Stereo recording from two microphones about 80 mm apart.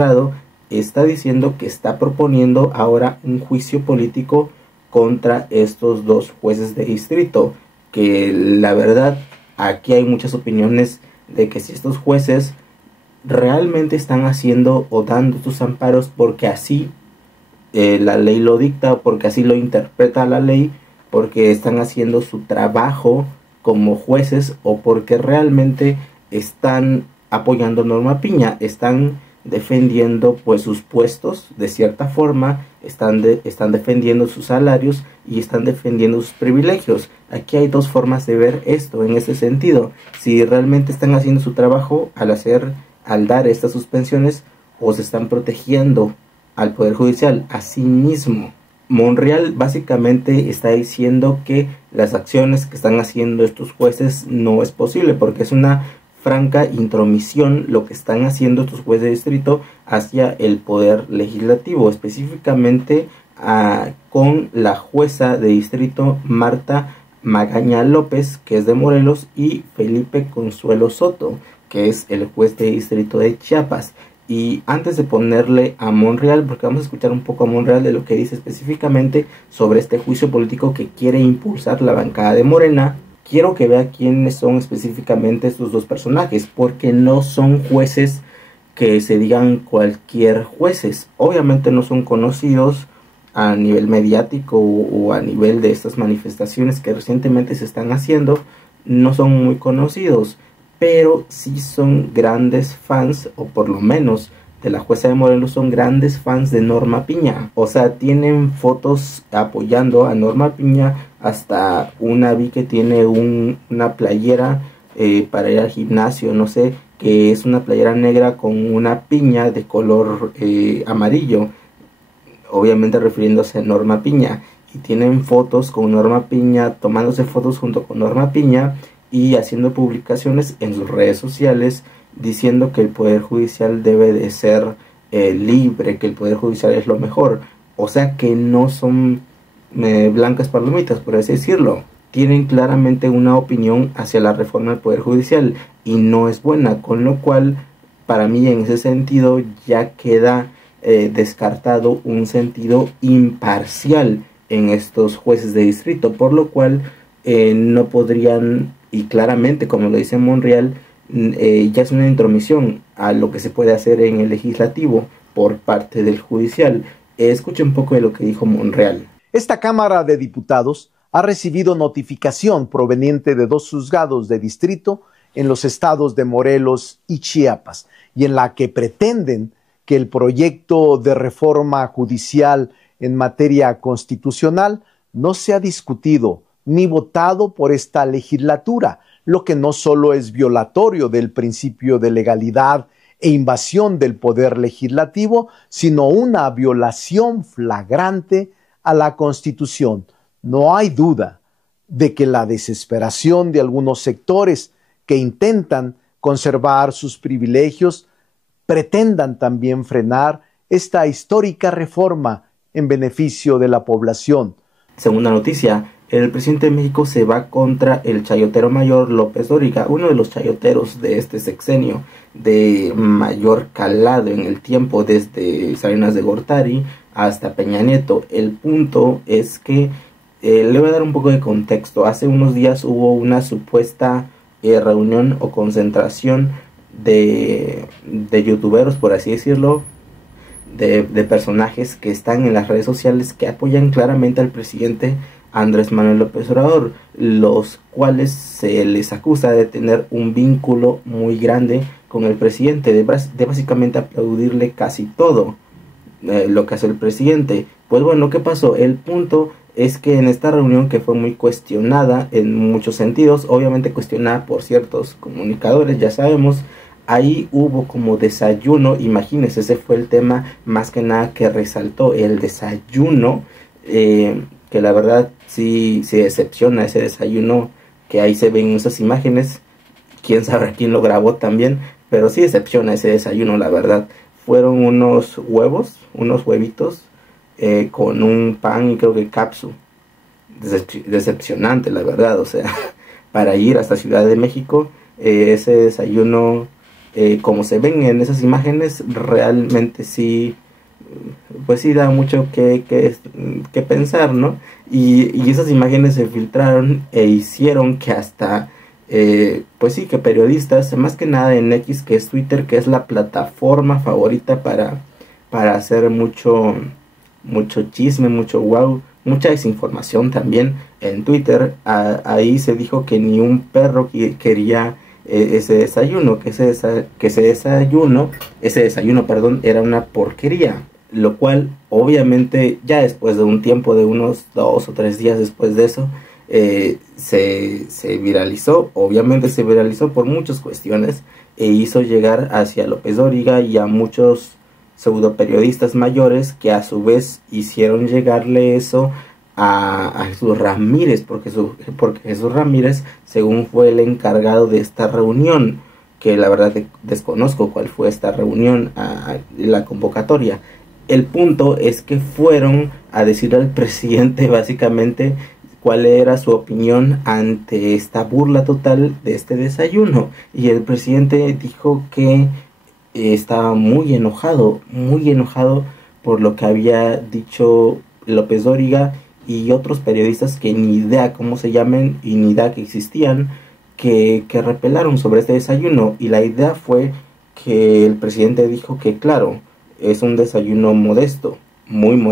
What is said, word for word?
está diciendo que está proponiendo ahora un juicio político contra estos dos jueces de distrito, que la verdad aquí hay muchas opiniones de que si estos jueces realmente están haciendo o dando sus amparos porque así eh, la ley lo dicta, porque así lo interpreta la ley, porque están haciendo su trabajo como jueces o porque realmente están apoyando a Norma Piña, están defendiendo pues sus puestos de cierta forma, están, de, están defendiendo sus salarios y están defendiendo sus privilegios. Aquí hay dos formas de ver esto en ese sentido, si realmente están haciendo su trabajo al hacer, al dar estas suspensiones, o se están protegiendo al Poder Judicial. Asimismo, Monreal básicamente está diciendo que las acciones que están haciendo estos jueces no es posible, porque es una franca intromisión lo que están haciendo estos jueces de distrito hacia el poder legislativo, específicamente a, con la jueza de distrito Marta Magaña López, que es de Morelos, y Felipe Consuelo Soto, que es el juez de distrito de Chiapas. Y antes de ponerle a Monreal, porque vamos a escuchar un poco a Monreal de lo que dice específicamente sobre este juicio político que quiere impulsar la bancada de Morena, quiero que vea quiénes son específicamente estos dos personajes, porque no son jueces que se digan cualquier jueces. Obviamente no son conocidos a nivel mediático o, o a nivel de estas manifestaciones que recientemente se están haciendo, no son muy conocidos, pero sí son grandes fans, o por lo menos de la jueza de Morelos son grandes fans de Norma Piña. O sea, tienen fotos apoyando a Norma Piña, hasta una vi que tiene un, una playera eh, para ir al gimnasio, no sé, que es una playera negra con una piña de color eh, amarillo, obviamente refiriéndose a Norma Piña, y tienen fotos con Norma Piña, tomándose fotos junto con Norma Piña, y haciendo publicaciones en sus redes sociales diciendo que el Poder Judicial debe de ser eh, libre, que el Poder Judicial es lo mejor. O sea que no son eh, blancas palomitas, por así decirlo. Tienen claramente una opinión hacia la reforma del Poder Judicial y no es buena, con lo cual para mí en ese sentido ya queda eh, descartado un sentido imparcial en estos jueces de distrito, por lo cual eh, no podrían, y claramente como lo dice Monreal, eh, ya es una intromisión a lo que se puede hacer en el legislativo por parte del judicial. Eh, escuche un poco de lo que dijo Monreal. Esta Cámara de Diputados ha recibido notificación proveniente de dos juzgados de distrito en los estados de Morelos y Chiapas, y en la que pretenden que el proyecto de reforma judicial en materia constitucional no sea discutido ni votado por esta legislatura, lo que no solo es violatorio del principio de legalidad e invasión del poder legislativo, sino una violación flagrante a la Constitución. No hay duda de que la desesperación de algunos sectores que intentan conservar sus privilegios pretendan también frenar esta histórica reforma en beneficio de la población. Según la noticia, el presidente de México se va contra el chayotero mayor López Dóriga, uno de los chayoteros de este sexenio de mayor calado en el tiempo, desde Salinas de Gortari hasta Peña Nieto. El punto es que eh, le voy a dar un poco de contexto. Hace unos días hubo una supuesta eh, reunión o concentración de, de youtuberos, por así decirlo, de, de personajes que están en las redes sociales que apoyan claramente al presidente Andrés Manuel López Obrador, los cuales se les acusa de tener un vínculo muy grande con el presidente, de, de básicamente aplaudirle casi todo eh, lo que hace el presidente. Pues bueno, ¿qué pasó? El punto es que en esta reunión, que fue muy cuestionada en muchos sentidos, obviamente cuestionada por ciertos comunicadores, ya sabemos, ahí hubo como desayuno. Imagínense, ese fue el tema más que nada que resaltó, el desayuno, eh, que la verdad sí se decepciona ese desayuno que ahí se ven esas imágenes. Quién sabe quién lo grabó también, pero sí decepciona ese desayuno, la verdad. Fueron unos huevos, unos huevitos eh, con un pan y creo que capsu. Decep decepcionante, la verdad. O sea, para ir hasta Ciudad de México, eh, ese desayuno, eh, como se ven en esas imágenes, realmente sí, pues sí da mucho que, que, que pensar, ¿no? Y, y esas imágenes se filtraron e hicieron que hasta, eh, pues sí, que periodistas, más que nada en X, que es Twitter, que es la plataforma favorita para, para hacer mucho, mucho chisme, mucho wow, mucha desinformación también en Twitter. A, ahí se dijo que ni un perro que, quería eh, ese desayuno, que ese, desa, que ese desayuno, ese desayuno, perdón, era una porquería. Lo cual, obviamente, ya después de un tiempo, de unos dos o tres días después de eso, eh, se, se viralizó. Obviamente se viralizó por muchas cuestiones e hizo llegar hacia López Dóriga y a muchos pseudo periodistas mayores, que a su vez hicieron llegarle eso a, a Jesús Ramírez, porque, su, porque Jesús Ramírez, según fue el encargado de esta reunión, que la verdad desconozco cuál fue esta reunión, a, a la convocatoria. El punto es que fueron a decirle al presidente básicamente cuál era su opinión ante esta burla total de este desayuno. Y el presidente dijo que eh, estaba muy enojado, muy enojado por lo que había dicho López Dóriga y otros periodistas que ni idea cómo se llamen y ni idea que existían, que, que repelaron sobre este desayuno. Y la idea fue que el presidente dijo que claro, es un desayuno modesto, muy modesto.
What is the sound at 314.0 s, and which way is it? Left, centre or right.
Speech, left.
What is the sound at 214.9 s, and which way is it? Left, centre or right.
Speech, left.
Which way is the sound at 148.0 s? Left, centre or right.
Left.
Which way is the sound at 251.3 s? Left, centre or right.
Left.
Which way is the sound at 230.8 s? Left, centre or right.
Left.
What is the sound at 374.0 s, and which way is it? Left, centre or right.
Speech, left.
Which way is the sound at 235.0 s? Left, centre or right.
Left.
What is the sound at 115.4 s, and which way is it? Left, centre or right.
Speech, left.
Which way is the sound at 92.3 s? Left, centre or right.
Left.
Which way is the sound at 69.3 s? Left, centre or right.
Left.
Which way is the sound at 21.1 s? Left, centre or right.
Left.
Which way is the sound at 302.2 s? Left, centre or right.
Left.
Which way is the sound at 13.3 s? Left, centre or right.
Left.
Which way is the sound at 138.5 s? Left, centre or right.
Left.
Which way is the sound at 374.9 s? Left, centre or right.
Left.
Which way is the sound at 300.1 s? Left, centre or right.
Left.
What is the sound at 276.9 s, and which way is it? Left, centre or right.
Speech, left.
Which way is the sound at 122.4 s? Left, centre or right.
Left.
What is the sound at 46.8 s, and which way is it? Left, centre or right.
Speech, left.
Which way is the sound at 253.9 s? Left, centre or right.
Left.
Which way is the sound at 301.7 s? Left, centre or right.
Left.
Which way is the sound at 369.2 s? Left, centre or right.
Left.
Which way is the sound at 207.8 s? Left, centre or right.
Centre.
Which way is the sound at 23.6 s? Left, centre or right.
Left.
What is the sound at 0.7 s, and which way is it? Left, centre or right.
Speech, left.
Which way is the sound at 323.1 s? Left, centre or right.
Left.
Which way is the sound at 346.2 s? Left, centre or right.
Left.